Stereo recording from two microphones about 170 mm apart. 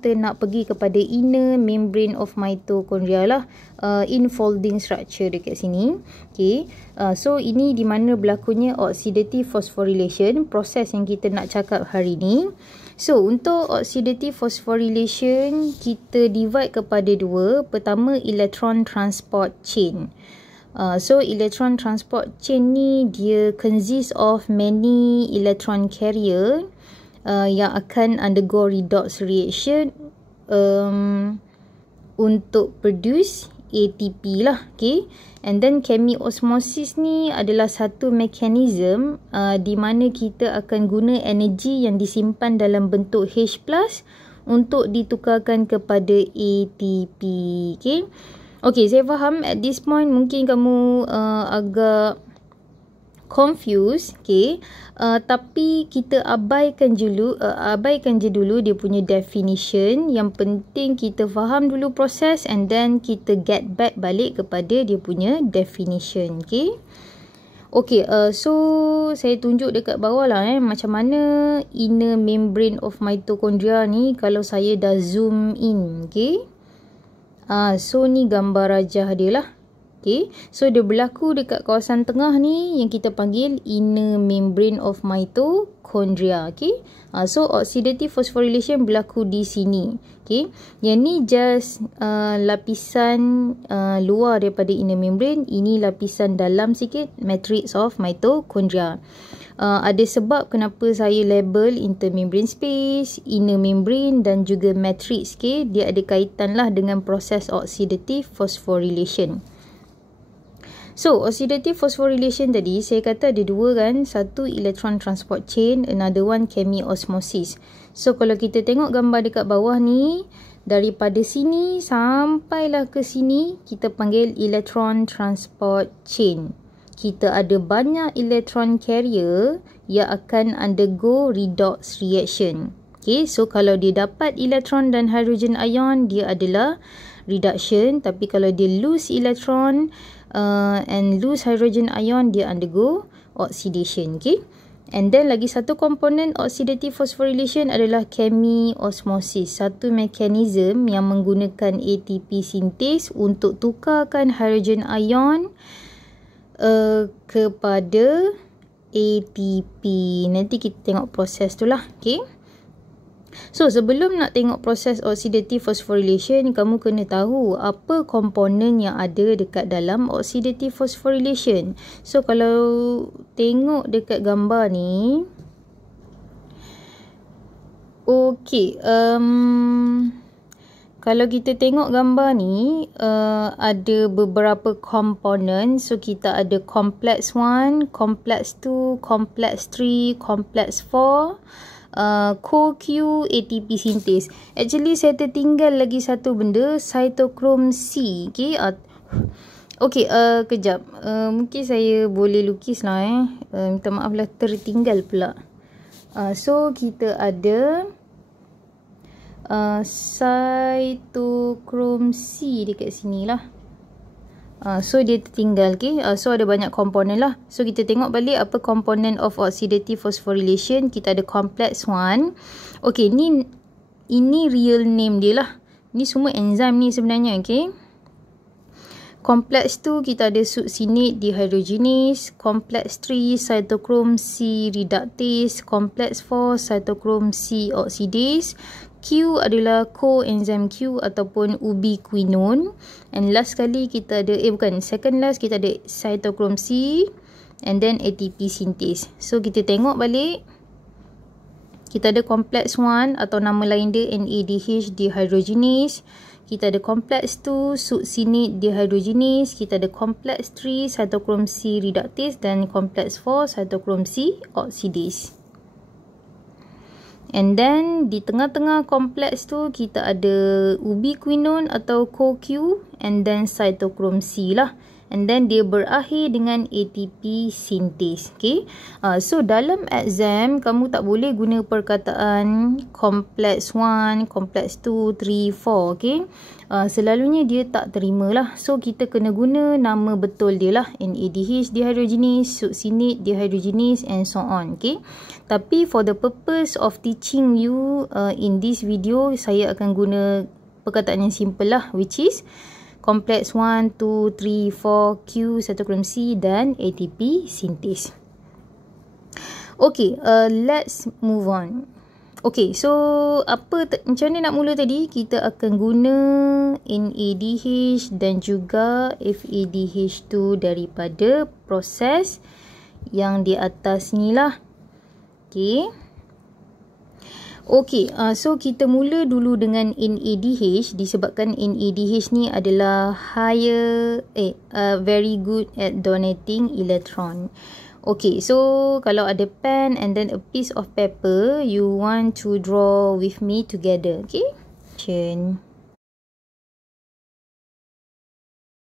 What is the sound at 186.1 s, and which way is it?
Speech, 5° left (ahead or behind).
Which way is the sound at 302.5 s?
5° right (ahead or behind).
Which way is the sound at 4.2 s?
15° left (ahead or behind).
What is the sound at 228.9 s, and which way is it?
Speech, 5° left (ahead or behind).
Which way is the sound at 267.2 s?
Centre (ahead or behind).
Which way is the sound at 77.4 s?
10° left (ahead or behind).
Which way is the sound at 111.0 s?
Centre (ahead or behind).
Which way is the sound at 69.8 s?
5° left (ahead or behind).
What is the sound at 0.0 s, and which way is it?
Speech, 5° left (ahead or behind).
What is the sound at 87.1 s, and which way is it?
Speech, 20° left (ahead or behind).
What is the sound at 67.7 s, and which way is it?
Speech, 5° left (ahead or behind).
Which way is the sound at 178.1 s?
10° right (ahead or behind).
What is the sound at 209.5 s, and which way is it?
Female singing, 5° right (ahead or behind).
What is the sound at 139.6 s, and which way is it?
A woman's voice, centre (ahead or behind).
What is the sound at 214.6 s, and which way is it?
Female singing, 10° right (ahead or behind).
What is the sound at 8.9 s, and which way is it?
A woman's voice, 55° right (ahead or behind).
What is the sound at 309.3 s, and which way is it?
A woman's voice, centre (ahead or behind).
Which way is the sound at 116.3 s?
Centre (ahead or behind).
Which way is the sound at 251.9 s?
Centre (ahead or behind).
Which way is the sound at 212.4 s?
10° right (ahead or behind).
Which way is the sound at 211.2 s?
30° right (ahead or behind).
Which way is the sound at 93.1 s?
5° left (ahead or behind).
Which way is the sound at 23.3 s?
Centre (ahead or behind).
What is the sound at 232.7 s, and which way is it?
A woman's voice, 5° left (ahead or behind).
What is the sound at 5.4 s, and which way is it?
Speech, 5° right (ahead or behind).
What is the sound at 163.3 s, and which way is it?
Speech, centre (ahead or behind).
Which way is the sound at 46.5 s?
Centre (ahead or behind).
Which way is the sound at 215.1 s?
5° right (ahead or behind).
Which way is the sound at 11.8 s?
5° left (ahead or behind).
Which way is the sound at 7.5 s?
5° right (ahead or behind).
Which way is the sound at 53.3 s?
Centre (ahead or behind).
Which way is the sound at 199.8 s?
Centre (ahead or behind).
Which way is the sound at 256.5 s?
Centre (ahead or behind).